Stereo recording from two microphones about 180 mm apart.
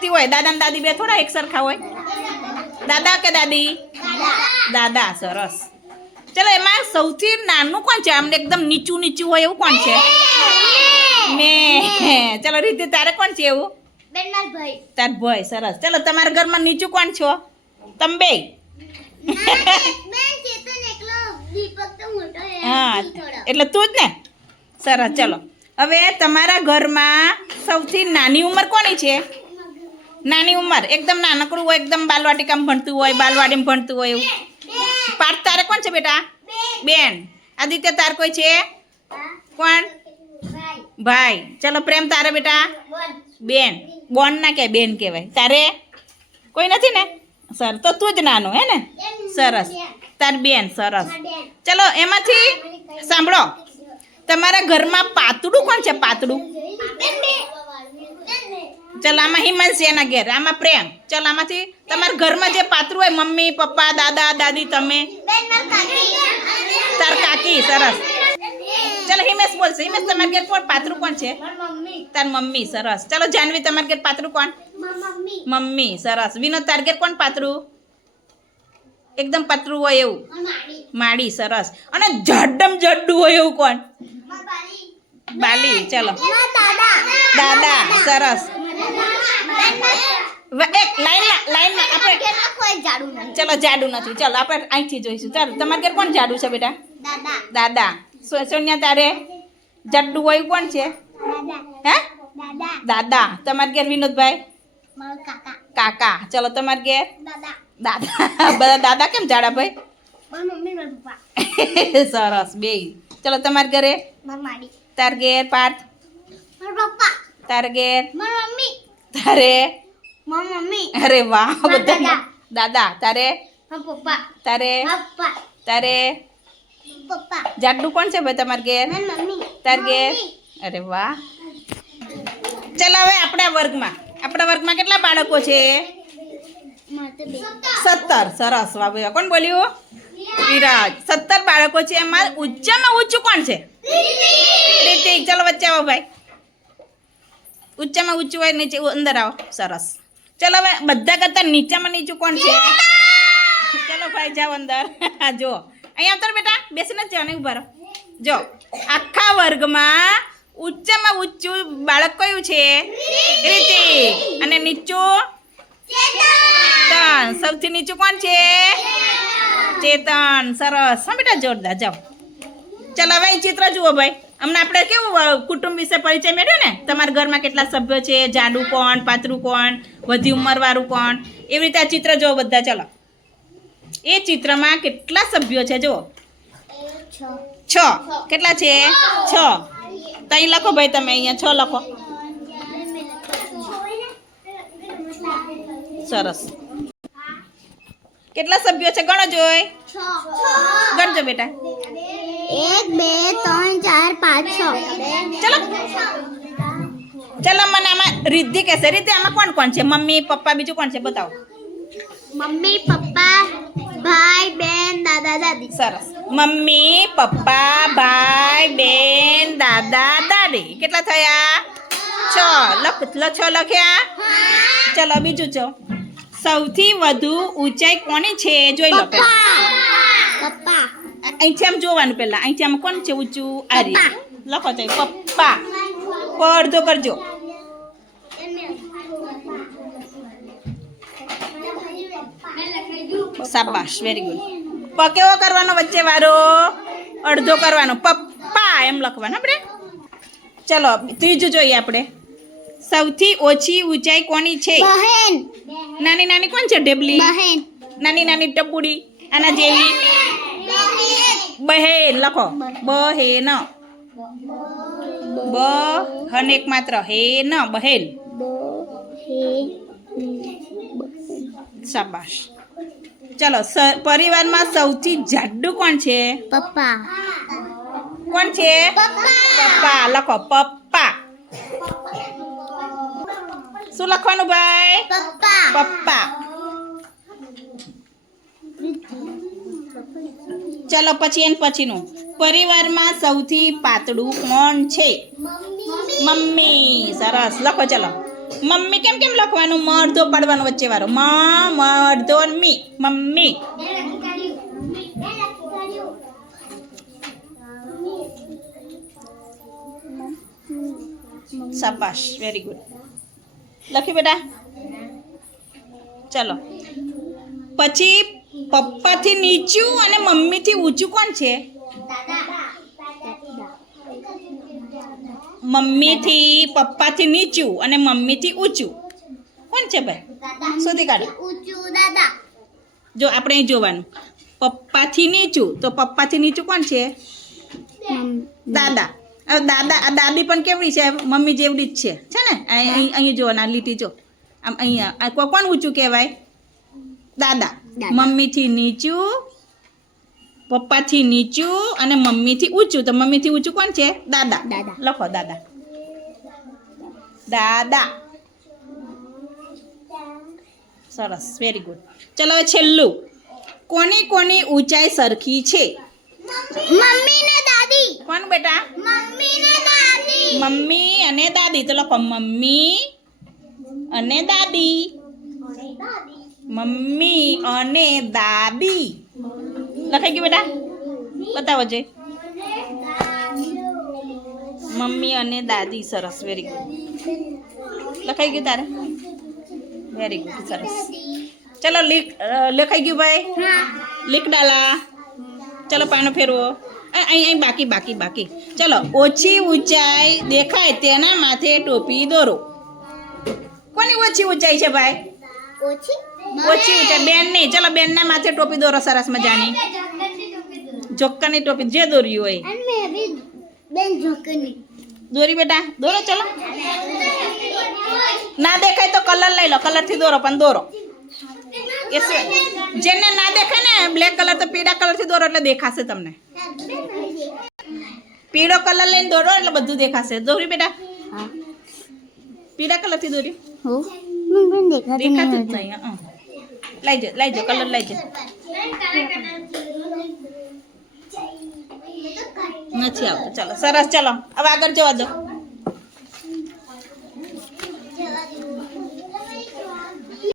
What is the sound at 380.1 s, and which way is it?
A woman's voice, 5° right (ahead or behind).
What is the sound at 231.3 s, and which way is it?
A woman's voice, 20° right (ahead or behind).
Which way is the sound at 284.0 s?
10° right (ahead or behind).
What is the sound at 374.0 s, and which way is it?
A child's voice, 30° right (ahead or behind).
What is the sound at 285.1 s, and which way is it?
Child singing, 65° left (ahead or behind).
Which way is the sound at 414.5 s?
50° left (ahead or behind).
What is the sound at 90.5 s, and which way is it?
A woman's voice, 5° left (ahead or behind).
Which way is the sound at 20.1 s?
65° left (ahead or behind).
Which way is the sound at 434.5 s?
10° left (ahead or behind).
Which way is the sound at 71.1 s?
5° right (ahead or behind).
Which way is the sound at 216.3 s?
5° right (ahead or behind).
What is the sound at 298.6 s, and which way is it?
A woman's voice, 30° right (ahead or behind).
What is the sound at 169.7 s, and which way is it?
A woman's voice, 5° left (ahead or behind).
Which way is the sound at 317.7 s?
35° right (ahead or behind).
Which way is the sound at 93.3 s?
5° right (ahead or behind).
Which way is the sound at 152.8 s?
Centre (ahead or behind).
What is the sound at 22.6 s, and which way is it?
A woman's voice, 5° left (ahead or behind).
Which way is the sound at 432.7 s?
20° right (ahead or behind).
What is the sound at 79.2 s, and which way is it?
A woman's voice, 5° right (ahead or behind).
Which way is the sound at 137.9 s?
20° left (ahead or behind).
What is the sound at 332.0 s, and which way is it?
Children playing, 65° left (ahead or behind).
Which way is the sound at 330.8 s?
20° right (ahead or behind).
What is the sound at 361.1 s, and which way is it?
A child's voice, 15° right (ahead or behind).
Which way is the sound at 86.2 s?
20° left (ahead or behind).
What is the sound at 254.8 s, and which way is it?
A child's voice, 40° left (ahead or behind).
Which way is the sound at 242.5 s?
70° right (ahead or behind).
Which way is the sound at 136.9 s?
30° left (ahead or behind).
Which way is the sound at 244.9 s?
10° right (ahead or behind).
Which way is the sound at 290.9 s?
20° right (ahead or behind).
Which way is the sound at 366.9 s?
65° left (ahead or behind).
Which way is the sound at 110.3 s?
10° right (ahead or behind).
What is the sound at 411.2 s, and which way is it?
A woman's voice, 10° right (ahead or behind).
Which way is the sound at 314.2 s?
Centre (ahead or behind).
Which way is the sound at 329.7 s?
30° right (ahead or behind).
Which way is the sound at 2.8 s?
10° left (ahead or behind).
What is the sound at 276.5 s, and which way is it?
A child's voice, 85° left.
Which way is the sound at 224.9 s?
15° right (ahead or behind).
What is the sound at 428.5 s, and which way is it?
A woman's voice, 10° right (ahead or behind).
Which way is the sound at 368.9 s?
85° left.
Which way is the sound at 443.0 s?
35° right (ahead or behind).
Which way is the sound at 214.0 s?
5° right (ahead or behind).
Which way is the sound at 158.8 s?
5° left (ahead or behind).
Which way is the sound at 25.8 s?
10° right (ahead or behind).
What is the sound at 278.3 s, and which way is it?
A woman's voice, 10° right (ahead or behind).